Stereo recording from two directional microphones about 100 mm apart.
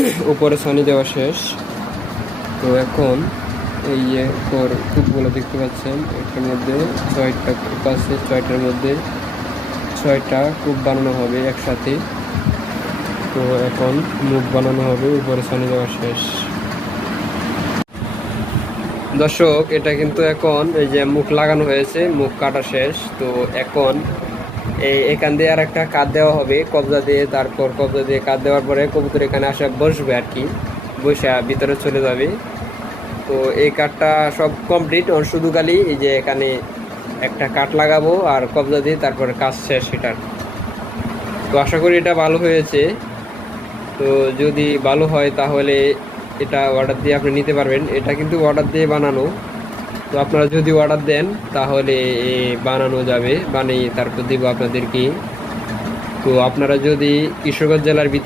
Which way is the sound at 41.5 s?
5° left (ahead or behind).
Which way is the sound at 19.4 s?
5° left (ahead or behind).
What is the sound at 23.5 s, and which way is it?
Speech, 20° left (ahead or behind).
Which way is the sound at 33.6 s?
15° left (ahead or behind).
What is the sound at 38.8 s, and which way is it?
Speech, 15° left (ahead or behind).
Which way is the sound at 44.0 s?
10° left (ahead or behind).